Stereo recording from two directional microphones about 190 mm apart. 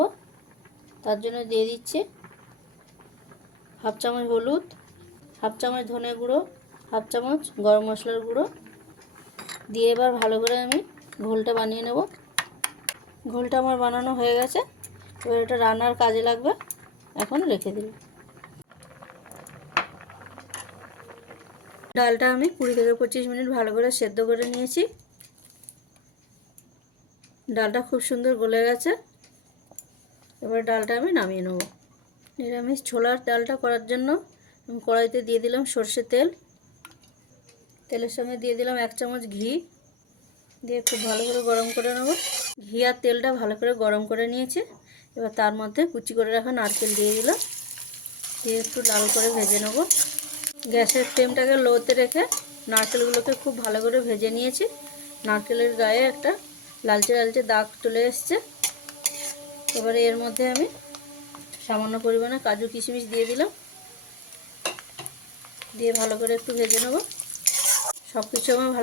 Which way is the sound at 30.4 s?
60° left (ahead or behind).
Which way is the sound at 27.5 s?
60° left (ahead or behind).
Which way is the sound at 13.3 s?
30° left (ahead or behind).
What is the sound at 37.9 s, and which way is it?
A woman's voice, 45° left (ahead or behind).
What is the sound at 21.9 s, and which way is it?
Speech, 60° left (ahead or behind).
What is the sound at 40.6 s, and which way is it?
A woman's voice, 55° left (ahead or behind).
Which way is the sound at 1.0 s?
35° left (ahead or behind).